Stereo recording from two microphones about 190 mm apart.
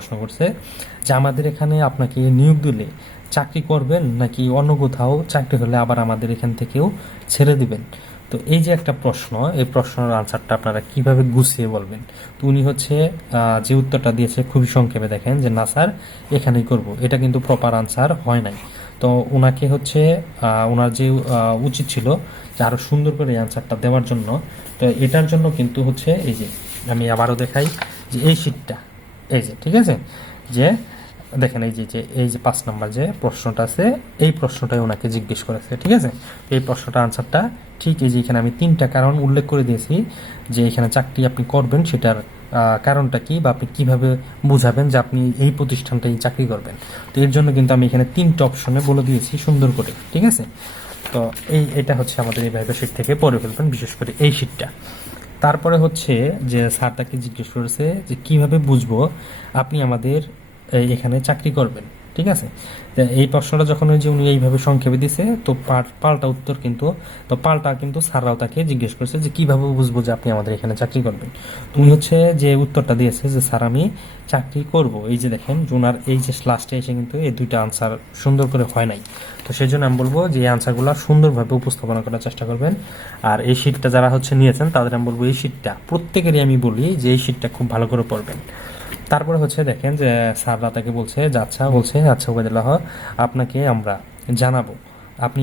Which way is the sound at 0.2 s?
30° left (ahead or behind).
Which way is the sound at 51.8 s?
20° left (ahead or behind).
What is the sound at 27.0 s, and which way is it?
Speech, 15° left (ahead or behind).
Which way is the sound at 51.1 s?
5° left (ahead or behind).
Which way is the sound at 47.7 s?
30° left (ahead or behind).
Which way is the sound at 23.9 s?
35° left (ahead or behind).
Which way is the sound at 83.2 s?
10° left (ahead or behind).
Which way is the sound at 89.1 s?
20° left (ahead or behind).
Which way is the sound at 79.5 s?
15° left (ahead or behind).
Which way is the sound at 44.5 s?
15° left (ahead or behind).